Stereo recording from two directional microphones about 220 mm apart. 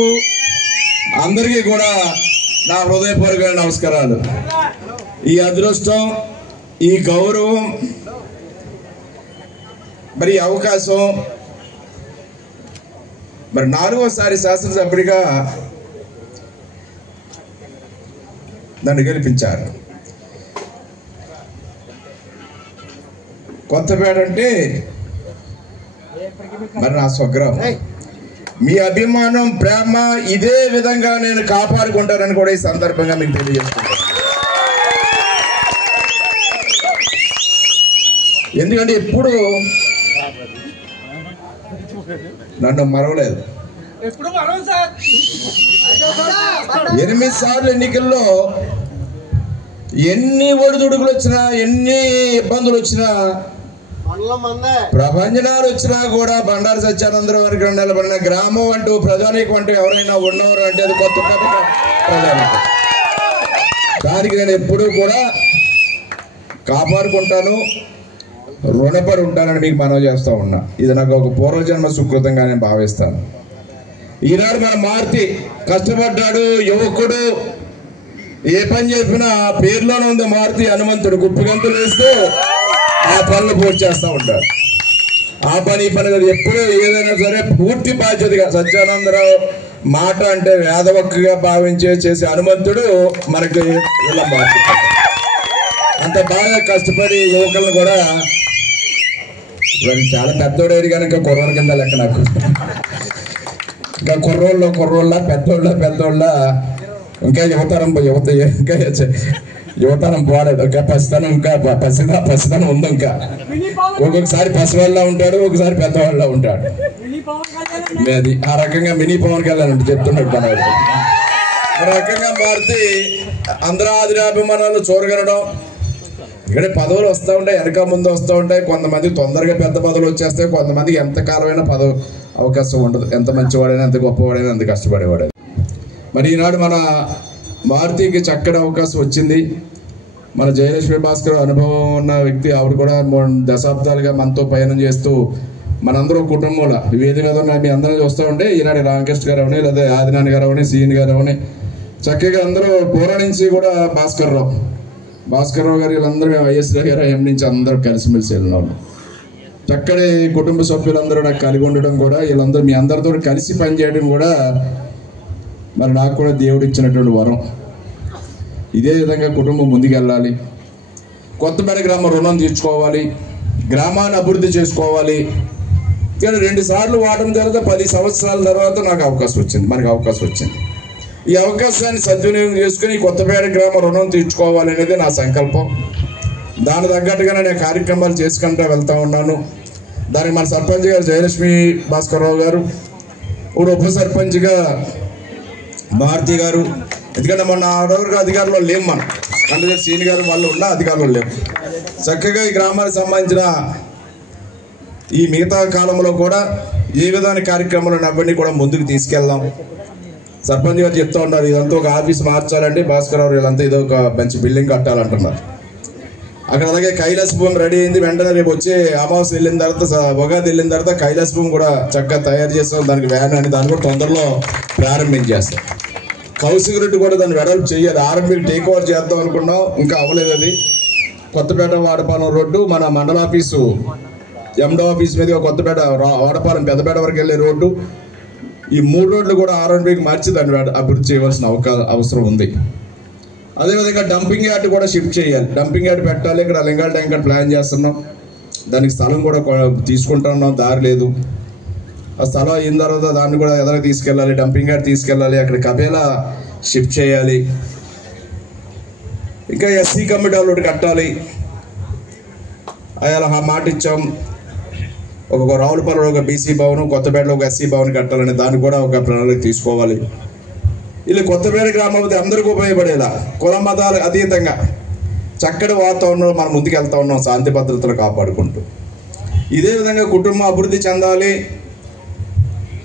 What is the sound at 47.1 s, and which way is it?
A man's voice, 45° right (ahead or behind).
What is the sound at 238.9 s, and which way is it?
A man's voice, 45° right (ahead or behind).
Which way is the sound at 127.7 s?
65° right (ahead or behind).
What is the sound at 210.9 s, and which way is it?
A man's voice, 70° right (ahead or behind).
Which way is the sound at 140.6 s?
45° right (ahead or behind).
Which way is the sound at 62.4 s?
45° left (ahead or behind).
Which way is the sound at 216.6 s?
70° right (ahead or behind).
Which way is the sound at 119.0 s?
60° right (ahead or behind).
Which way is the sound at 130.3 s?
45° right (ahead or behind).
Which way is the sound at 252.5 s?
45° right (ahead or behind).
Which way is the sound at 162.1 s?
45° right (ahead or behind).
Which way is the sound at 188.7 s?
70° right (ahead or behind).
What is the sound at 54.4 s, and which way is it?
A man's voice, 40° right (ahead or behind).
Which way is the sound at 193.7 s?
70° right (ahead or behind).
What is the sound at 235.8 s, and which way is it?
A man's voice, 45° right (ahead or behind).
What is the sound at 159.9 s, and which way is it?
A man's voice, 45° right (ahead or behind).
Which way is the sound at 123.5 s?
65° right (ahead or behind).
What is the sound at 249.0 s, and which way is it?
A man's voice, 45° right (ahead or behind).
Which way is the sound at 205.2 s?
70° right (ahead or behind).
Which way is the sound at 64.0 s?
45° right (ahead or behind).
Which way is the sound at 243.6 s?
45° right (ahead or behind).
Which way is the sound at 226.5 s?
65° right (ahead or behind).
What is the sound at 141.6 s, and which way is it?
A man's voice, 45° right (ahead or behind).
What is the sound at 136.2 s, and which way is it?
A man's voice, 45° right (ahead or behind).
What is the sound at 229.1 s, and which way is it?
A man's voice, 45° right (ahead or behind).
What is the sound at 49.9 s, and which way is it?
A man's voice, 45° right (ahead or behind).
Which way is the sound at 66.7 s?
45° right (ahead or behind).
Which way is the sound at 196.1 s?
70° right (ahead or behind).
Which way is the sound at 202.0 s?
65° right (ahead or behind).